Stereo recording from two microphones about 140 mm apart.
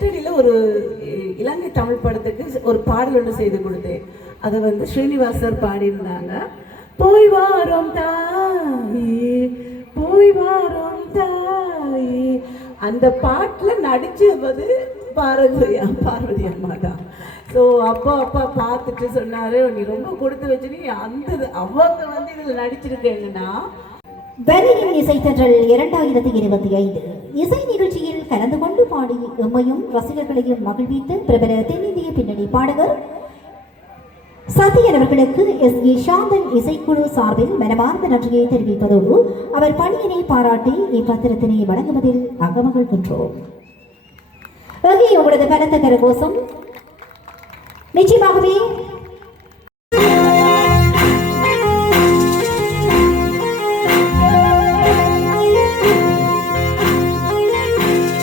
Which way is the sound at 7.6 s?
60° left (ahead or behind).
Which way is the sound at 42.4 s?
45° left (ahead or behind).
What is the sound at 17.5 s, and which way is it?
Female singing, 45° left (ahead or behind).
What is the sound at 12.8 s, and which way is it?
A woman's voice, 60° left (ahead or behind).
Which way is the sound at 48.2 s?
50° left (ahead or behind).